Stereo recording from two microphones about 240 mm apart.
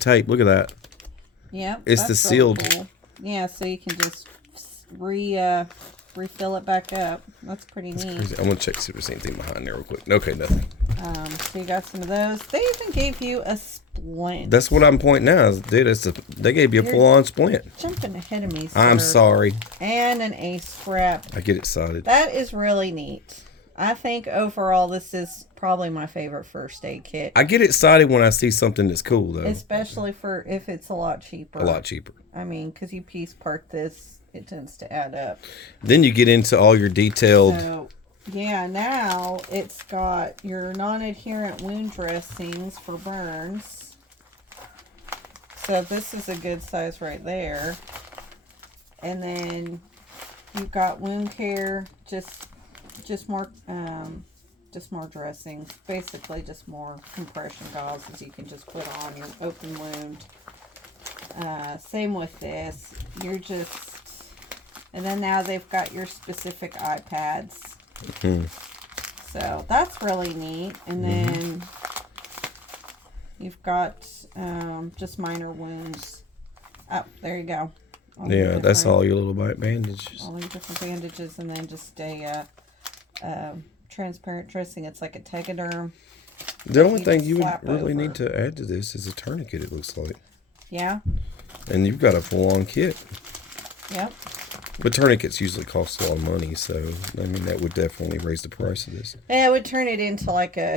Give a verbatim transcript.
tape. Look at that. Yeah. It's the sealed. Really cool. Yeah, so you can just re uh, refill it back up. That's pretty neat. That's I'm going to check see if there's anything behind there real quick. Okay, nothing. Um, so you got some of those. They even gave you a splint. That's what I'm pointing out. Dude, it's a, they gave you a full-on splint. Jumping ahead of me, sir. I'm sorry. And an ace scrap. I get excited. That is really neat. I think overall this is probably my favorite first aid kit. I get excited when I see something that's cool, though. Especially for if it's a lot cheaper. A lot cheaper. I mean, because you piece part this, it tends to add up. Then you get into all your detailed... So, yeah, now it's got your non-adherent wound dressings for burns. So this is a good size right there. And then you've got wound care, just... Just more, um, just more dressings. Basically, just more compression gauze that you can just put on your open wound. Uh, same with this. You're just, and then now they've got your specific eye pads. Mm-hmm. So that's really neat. And then mm-hmm. you've got um, just minor wounds. Oh, there you go. All yeah, that's all your little bite bandages. All your different bandages, and then just a. Uh, Um, transparent dressing. It's like a Tegaderm. The only thing you would really need to add to this is a tourniquet, it looks like. Yeah. And you've got a full-on kit. Yep. But tourniquets usually cost a lot of money, so, I mean, that would definitely raise the price of this. Yeah, it would turn it into like a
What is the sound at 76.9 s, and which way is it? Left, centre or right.
Speech, right.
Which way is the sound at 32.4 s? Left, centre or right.
Right.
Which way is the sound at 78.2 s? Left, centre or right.
Left.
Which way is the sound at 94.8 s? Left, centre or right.
Left.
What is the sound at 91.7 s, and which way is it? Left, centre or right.
Speech, left.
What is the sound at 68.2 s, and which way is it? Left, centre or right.
Speech, left.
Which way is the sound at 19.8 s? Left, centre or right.
Right.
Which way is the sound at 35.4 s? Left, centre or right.
Left.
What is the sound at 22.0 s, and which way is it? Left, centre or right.
Speech, right.